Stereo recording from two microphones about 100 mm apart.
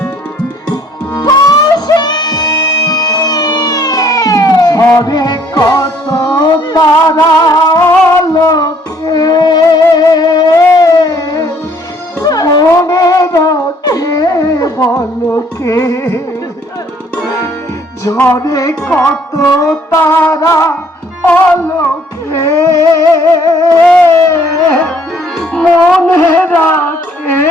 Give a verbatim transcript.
ঘরে কত তারা লোকে মনে রাখে বলকে ঝরে কত তারা অলোকে মনে রাখে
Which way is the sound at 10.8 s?
35° left (ahead or behind).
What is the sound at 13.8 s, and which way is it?
Speech, 35° left (ahead or behind).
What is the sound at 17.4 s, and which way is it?
Music, 35° left (ahead or behind).